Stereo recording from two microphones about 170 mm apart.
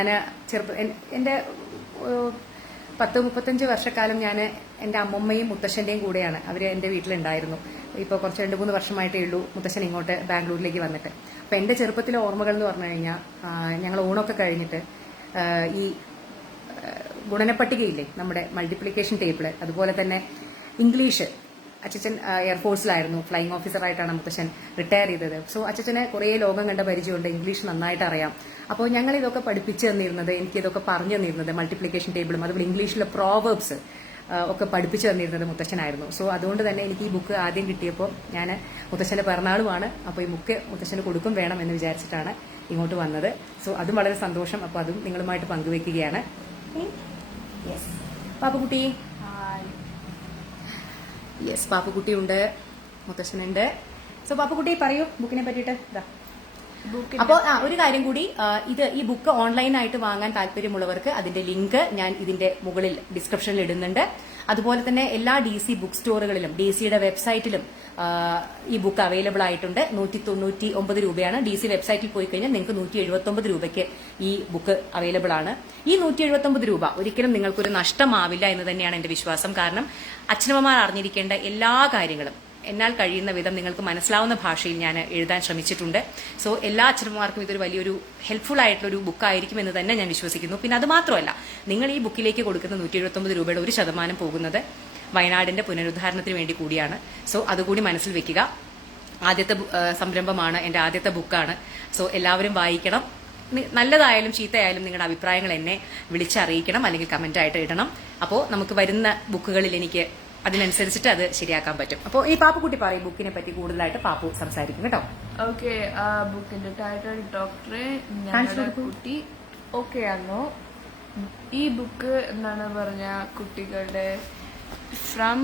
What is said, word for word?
ഞാൻ ചെറുപ്പം എന്റെ പത്ത് മുപ്പത്തഞ്ച് വർഷക്കാലം ഞാൻ എന്റെ അമ്മമ്മയും മുത്തശ്ശന്റെയും കൂടെയാണ്. അവർ എന്റെ വീട്ടിലുണ്ടായിരുന്നു. ഇപ്പോൾ കുറച്ച് രണ്ട് മൂന്ന് വർഷമായിട്ടേ ഉള്ളൂ മുത്തശ്ശൻ ഇങ്ങോട്ട് ബാംഗ്ലൂരിലേക്ക് വന്നിട്ട്. അപ്പൊ എന്റെ ചെറുപ്പത്തിലെ ഓർമ്മകൾ എന്ന് പറഞ്ഞു കഴിഞ്ഞാൽ ഞങ്ങൾ ഊണൊക്കെ കഴിഞ്ഞിട്ട് ഈ ഗുണനപ്പട്ടികയില്ലേ, നമ്മുടെ മൾട്ടിപ്ലിക്കേഷൻ ടേബിള്, അതുപോലെ തന്നെ ഇംഗ്ലീഷ്. അച്ഛൻ എയർഫോഴ്സിലായിരുന്നു, ഫ്ലൈയിങ് ഓഫീസറായിട്ടാണ് മുത്തശ്ശൻ റിട്ടയർ ചെയ്തത്. സോ അച്ഛന് കുറേ ലോകം കണ്ട പരിചയമുണ്ട്, ഇംഗ്ലീഷ് നന്നായിട്ട് അറിയാം. അപ്പോൾ ഞങ്ങൾ ഇതൊക്കെ പഠിപ്പിച്ചു തന്നിരുന്നത്, എനിക്ക് ഇതൊക്കെ പറഞ്ഞു തന്നിരുന്നത് മൾട്ടിപ്ലിക്കേഷൻ ടേബിളും അതുപോലെ ഇംഗ്ലീഷിലെ പ്രോവേർബ്സ് ഒക്കെ പഠിപ്പിച്ചു തന്നിരുന്നത് മുത്തശ്ശനായിരുന്നു. സോ അതുകൊണ്ട് തന്നെ എനിക്ക് ഈ ബുക്ക് ആദ്യം കിട്ടിയപ്പോൾ ഞാൻ മുത്തശ്ശന്റെ പിറന്നാളുമാണ്, അപ്പോൾ ഈ ബുക്ക് മുത്തശ്ശന് കൊടുക്കും വേണം എന്ന് വിചാരിച്ചിട്ടാണ് ഇങ്ങോട്ട് വന്നത്. സോ അതും വളരെ സന്തോഷം. അപ്പോൾ അതും നിങ്ങളുമായിട്ട് പങ്കുവെക്കുകയാണ്. പാപ്പുകുട്ടി, യെസ്, പാപ്പുകുട്ടി ഉണ്ട്, മുത്തശ്ശനുണ്ട്. സോ പാപ്പുകുട്ടി പറയൂ ബുക്കിനെ പറ്റിയിട്ട്. ഇതാ അപ്പോൾ ആ ഒരു കാര്യം കൂടി, ഇത് ഈ ബുക്ക് ഓൺലൈനായിട്ട് വാങ്ങാൻ താല്പര്യമുള്ളവർക്ക് അതിന്റെ ലിങ്ക് ഞാൻ ഇതിന്റെ മുകളിൽ ഡിസ്ക്രിപ്ഷനിൽ ഇടുന്നുണ്ട്. അതുപോലെ തന്നെ എല്ലാ ഡി സി ബുക്ക് സ്റ്റോറുകളിലും ഡി സിയുടെ വെബ്സൈറ്റിലും ഈ ബുക്ക് അവൈലബിൾ ആയിട്ടുണ്ട്. നൂറ്റി തൊണ്ണൂറ്റി ഒമ്പത് രൂപയാണ്. ഡി സി വെബ്സൈറ്റിൽ പോയി കഴിഞ്ഞാൽ നിങ്ങൾക്ക് നൂറ്റി എഴുപത്തി ഒമ്പത് രൂപയ്ക്ക് ഈ ബുക്ക് അവൈലബിൾ ആണ്. ഈ നൂറ്റി എഴുപത്തി ഒമ്പത് രൂപ ഒരിക്കലും നിങ്ങൾക്കൊരു നഷ്ടമാവില്ല എന്ന് തന്നെയാണ് എന്റെ വിശ്വാസം. കാരണം അച്ഛനമ്മമാർ അറിഞ്ഞിരിക്കേണ്ട എല്ലാ കാര്യങ്ങളും എന്നാൽ കഴിയുന്ന വിധം നിങ്ങൾക്ക് മനസ്സിലാവുന്ന ഭാഷയിൽ ഞാൻ എഴുതാൻ ശ്രമിച്ചിട്ടുണ്ട്. സോ എല്ലാ അച്ഛനമ്മമാർക്കും ഇതൊരു വലിയൊരു ഹെൽപ്ഫുൾ ആയിട്ടുള്ളൊരു ബുക്കായിരിക്കും എന്ന് തന്നെ ഞാൻ വിശ്വസിക്കുന്നു. പിന്നെ അത് മാത്രമല്ല, നിങ്ങൾ ഈ ബുക്കിലേക്ക് കൊടുക്കുന്ന നൂറ്റി എഴുപത്തി ഒമ്പത് രൂപയുടെ ഒരു ശതമാനം പോകുന്നത് വയനാടിന്റെ പുനരുദ്ധാരണത്തിന് വേണ്ടി കൂടിയാണ്. സോ അതുകൂടി മനസ്സിൽ വെക്കുക. ആദ്യത്തെ സംരംഭമാണ്, എന്റെ ആദ്യത്തെ ബുക്കാണ്. സോ എല്ലാവരും വായിക്കണം. നല്ലതായാലും ചീത്തയായാലും നിങ്ങളുടെ അഭിപ്രായങ്ങൾ എന്നെ വിളിച്ചറിയിക്കണം, അല്ലെങ്കിൽ കമന്റായിട്ട് ഇടണം. അപ്പോൾ നമുക്ക് വരുന്ന ബുക്കുകളിൽ എനിക്ക് അതിനനുസരിച്ചിട്ട് അത് ശരിയാക്കാൻ പറ്റും. അപ്പോൾ ഈ പാപ്പുകുട്ടി പറയും ബുക്കിനെ പറ്റി കൂടുതലായിട്ട് പാപ്പു സംസാരിക്കും കേട്ടോ. ഓക്കെ, ബുക്കിന്റെ ടൈറ്റിൽ ഡോക്ടറെ ഞങ്ങളുടെ കുട്ടി ഓക്കെ ആണോ. ഈ ബുക്ക് എന്താണ് പറഞ്ഞ കുട്ടികളുടെ ഫ്രം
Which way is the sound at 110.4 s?
5° left (ahead or behind).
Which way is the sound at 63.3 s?
15° left (ahead or behind).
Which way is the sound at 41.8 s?
15° left (ahead or behind).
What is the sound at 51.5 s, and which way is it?
A woman's voice, 20° left (ahead or behind).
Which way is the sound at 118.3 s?
15° left (ahead or behind).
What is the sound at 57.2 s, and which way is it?
A woman's voice, 20° left (ahead or behind).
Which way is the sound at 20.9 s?
20° left (ahead or behind).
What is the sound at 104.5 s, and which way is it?
A woman's voice, 15° left (ahead or behind).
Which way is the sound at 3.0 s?
15° left (ahead or behind).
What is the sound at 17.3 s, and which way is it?
Speech, 15° left (ahead or behind).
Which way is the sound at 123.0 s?
Centre (ahead or behind).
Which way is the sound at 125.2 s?
10° left (ahead or behind).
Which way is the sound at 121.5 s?
10° left (ahead or behind).